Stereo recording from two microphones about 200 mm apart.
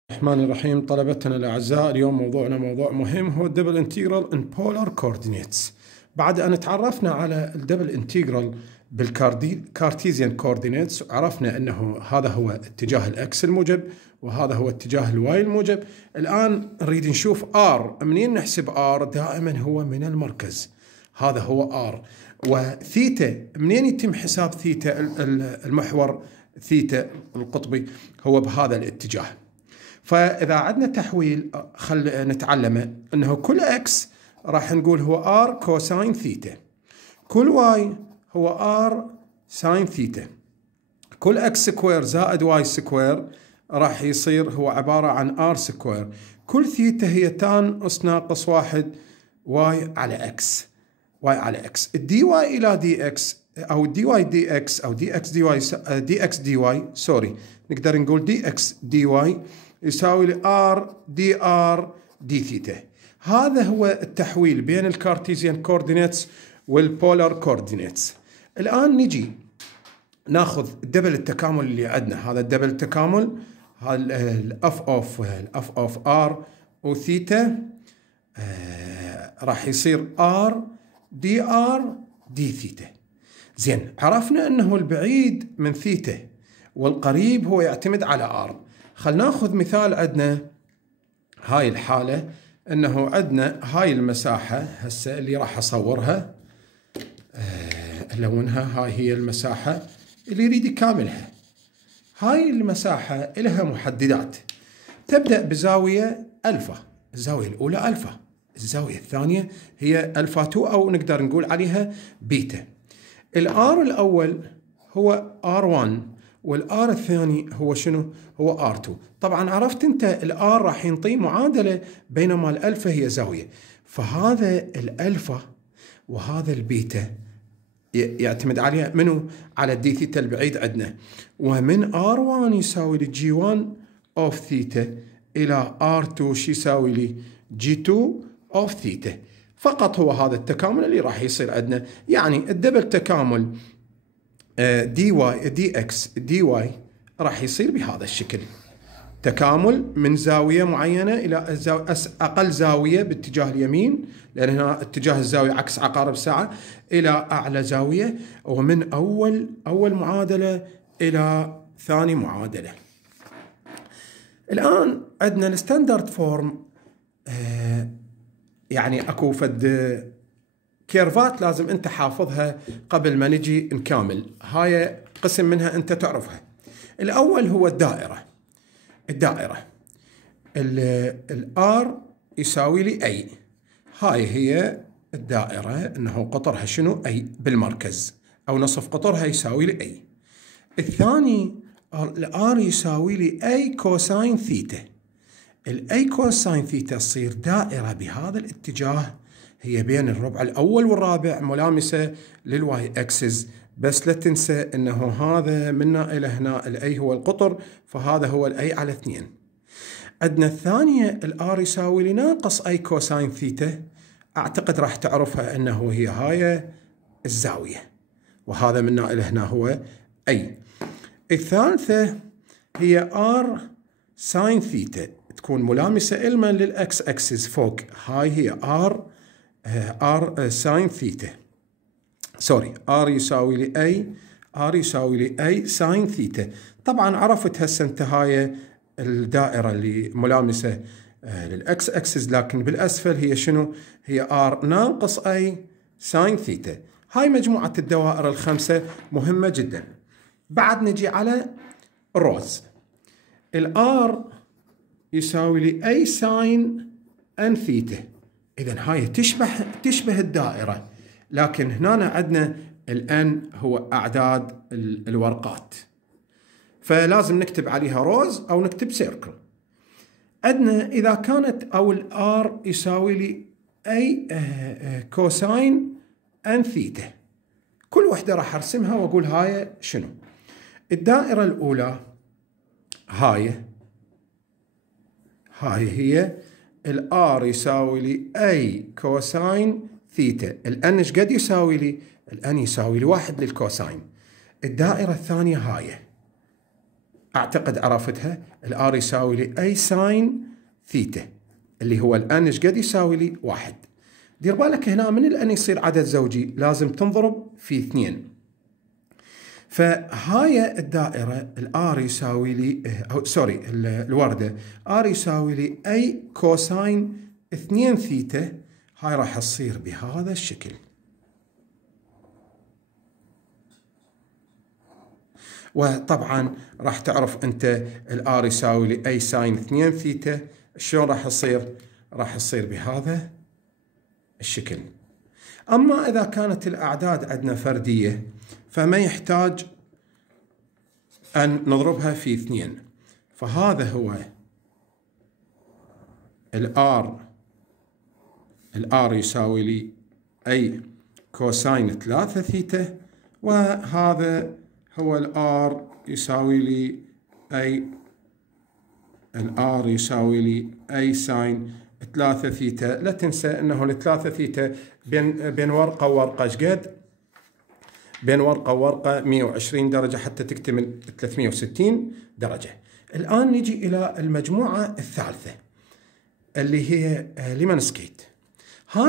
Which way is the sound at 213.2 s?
55° right (ahead or behind).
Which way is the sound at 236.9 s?
55° right (ahead or behind).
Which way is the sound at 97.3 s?
50° right (ahead or behind).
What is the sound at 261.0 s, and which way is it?
A man's voice, 50° right (ahead or behind).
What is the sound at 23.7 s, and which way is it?
A man's voice, 50° right (ahead or behind).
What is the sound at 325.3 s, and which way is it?
Speech, 55° right (ahead or behind).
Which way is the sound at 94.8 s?
50° right (ahead or behind).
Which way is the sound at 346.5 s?
55° right (ahead or behind).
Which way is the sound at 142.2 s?
50° right (ahead or behind).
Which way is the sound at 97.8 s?
50° right (ahead or behind).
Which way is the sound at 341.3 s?
60° right (ahead or behind).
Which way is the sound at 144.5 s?
55° right (ahead or behind).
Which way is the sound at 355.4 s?
55° right (ahead or behind).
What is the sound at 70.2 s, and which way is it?
Speech, 45° right (ahead or behind).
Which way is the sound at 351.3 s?
55° right (ahead or behind).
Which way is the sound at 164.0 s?
50° right (ahead or behind).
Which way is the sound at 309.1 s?
55° right (ahead or behind).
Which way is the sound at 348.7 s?
55° right (ahead or behind).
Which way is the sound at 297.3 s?
55° right (ahead or behind).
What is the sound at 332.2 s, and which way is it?
Speech, 50° right (ahead or behind).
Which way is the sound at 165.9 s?
55° right (ahead or behind).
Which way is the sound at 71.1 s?
50° right (ahead or behind).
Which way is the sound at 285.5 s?
55° right (ahead or behind).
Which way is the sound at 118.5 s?
50° right (ahead or behind).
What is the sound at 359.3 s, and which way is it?
Speech, 55° right (ahead or behind).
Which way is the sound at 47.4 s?
50° right (ahead or behind).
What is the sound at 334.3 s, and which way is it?
A man's voice, 55° right (ahead or behind).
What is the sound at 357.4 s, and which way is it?
Speech, 55° right (ahead or behind).